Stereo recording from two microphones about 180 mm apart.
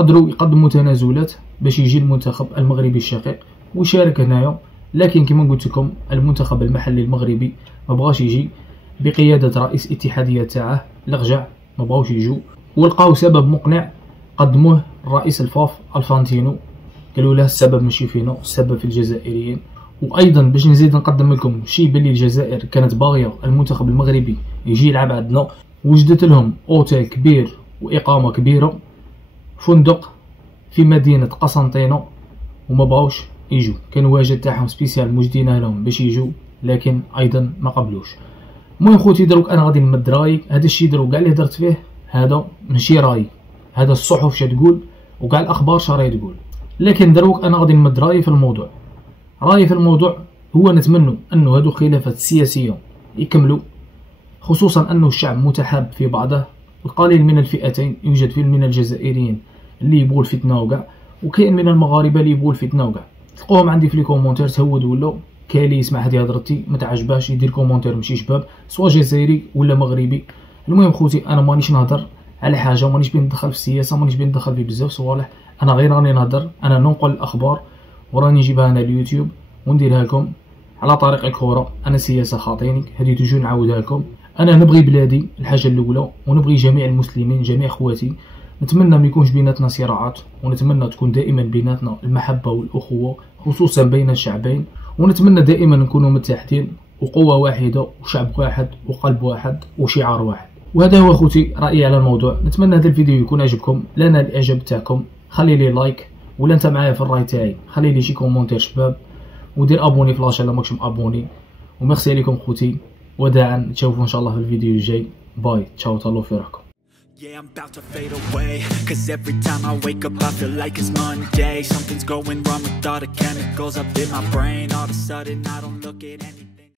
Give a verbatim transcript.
يقدروا يقدموا تنازلات باش يجي المنتخب المغربي الشقيق ويشارك هنايا، لكن كما قلت لكم المنتخب المحلي المغربي ما بغاش يجي بقياده رئيس اتحاديه تاعه لغجع، ما بغاوش يجوا ولقاو سبب مقنع قدموه الرئيس الفاف الفانتينو، قالوا له السبب ماشي فينا، السبب في الجزائريين. وايضا باش نزيد نقدم لكم شي بلي الجزائر كانت باغيه المنتخب المغربي يجي يلعب عندنا، وجدت لهم اوتيل كبير واقامه كبيره، فندق في مدينه قسنطينه، وما بغاوش يجوا. كان واجد تاعهم سبيسيال مجدينه لهم باش يجوا، لكن ايضا ما قبلوش. المهم خوتي دروك انا غادي نمد رايي، هذا الشيء دروك كاع اللي درت فيه هذا ماشي رايي، هذا الصحف شا تقول وكاع الاخبار شراهي تقول، لكن دروك انا غادي نمد رايي في الموضوع. رايي في الموضوع هو نتمنى انه هذو الخلافات السياسيه يكملوا، خصوصا انه الشعب متحاب في بعضه، القليل من الفئتين يوجد فيه من الجزائريين اللي يبغوا الفتنه وكاع، وكاين من المغاربه اللي يبغوا الفتنه وكاع. تلقوهم عندي في لي كومونتير تهود ولا كاين اللي يسمع هذه هضرتي ما تعجباش يدير كومونتير ماشي شباب، سواء جزائري ولا مغربي. المهم خوتي انا مانيش نهضر على حاجه، مانيش بين ندخل في السياسه، مانيش بين ندخل في بزاف صوالح، انا غير راني نهضر، انا ننقل الاخبار وراني نجيبها انا اليوتيوب ونديرها لكم على طريق الكره. انا سياسه خاطيني هذه توجو نعاودها لكم. انا نبغي بلادي الحاجه الاولى، ونبغي جميع المسلمين جميع اخواتي. نتمنى ما يكونش بيناتنا صراعات، ونتمنى تكون دائما بيناتنا المحبه والاخوه خصوصا بين الشعبين، ونتمنى دائما نكونوا متحدين وقوه واحده وشعب واحد وقلب واحد وشعار واحد. وهذا هو خوتي رايي على الموضوع. نتمنى هذا الفيديو يكون عجبكم، لنا الاعجاب تاعكم خلي لي لايك، ولا انت معايا في الراي تاعي خلي لي شي كومونتير شباب، ودير ابوني فلاش الا ماكش مابوني. وميرسي عليكم خوتي، وداعا نتشوفوا ان شاء الله في الفيديو الجاي. باي، تشاو، تهلاو في روحكم. Yeah, I'm about to fade away, cause every time I wake up I feel like it's Monday. Something's going wrong with all the chemicals up in my brain. All of a sudden I don't look at anything.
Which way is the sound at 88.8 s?
20° left (ahead or behind).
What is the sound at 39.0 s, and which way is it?
Speech, 25° left (ahead or behind).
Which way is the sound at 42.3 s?
25° left (ahead or behind).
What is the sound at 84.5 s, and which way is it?
Speech, 20° left (ahead or behind).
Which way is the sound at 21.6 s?
25° left (ahead or behind).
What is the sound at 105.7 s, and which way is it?
Speech, 25° left (ahead or behind).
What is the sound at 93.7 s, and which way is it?
Speech, 25° left (ahead or behind).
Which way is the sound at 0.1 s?
25° left (ahead or behind).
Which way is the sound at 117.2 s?
Centre (ahead or behind).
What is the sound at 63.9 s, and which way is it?
A man's voice, 25° left (ahead or behind).